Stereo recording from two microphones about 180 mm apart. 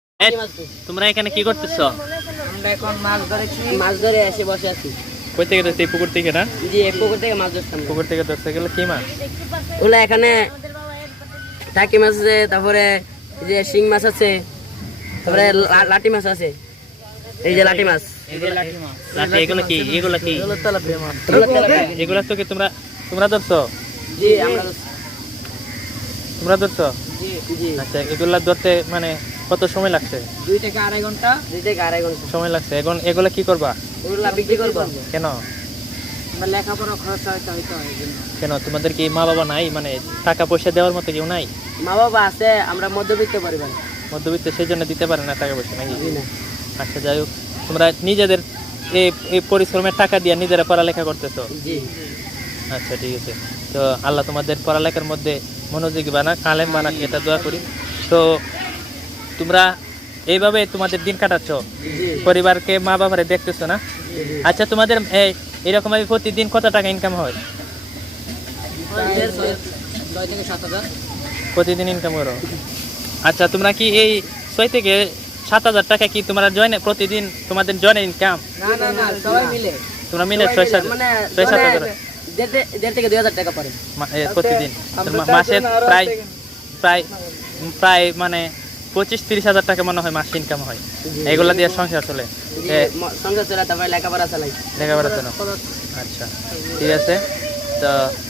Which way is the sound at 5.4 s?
Centre (ahead or behind).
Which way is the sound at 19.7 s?
Centre (ahead or behind).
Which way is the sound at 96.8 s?
Centre (ahead or behind).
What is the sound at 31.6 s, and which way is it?
Speech, 15° left (ahead or behind).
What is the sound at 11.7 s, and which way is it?
Speech, 60° left (ahead or behind).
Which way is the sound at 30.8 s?
25° right (ahead or behind).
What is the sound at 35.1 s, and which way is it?
Speech, centre (ahead or behind).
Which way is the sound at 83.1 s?
25° left (ahead or behind).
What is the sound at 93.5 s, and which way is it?
Speech, 20° left (ahead or behind).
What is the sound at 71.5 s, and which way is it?
Speech, centre (ahead or behind).